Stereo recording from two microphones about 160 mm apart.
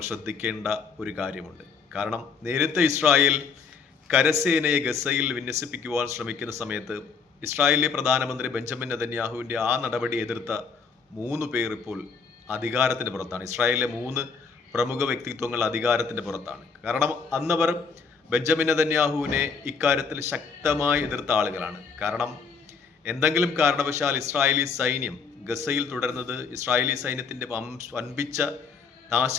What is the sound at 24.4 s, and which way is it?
Speech, 10° right (ahead or behind).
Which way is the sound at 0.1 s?
15° right (ahead or behind).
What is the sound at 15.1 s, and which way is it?
Speech, 20° right (ahead or behind).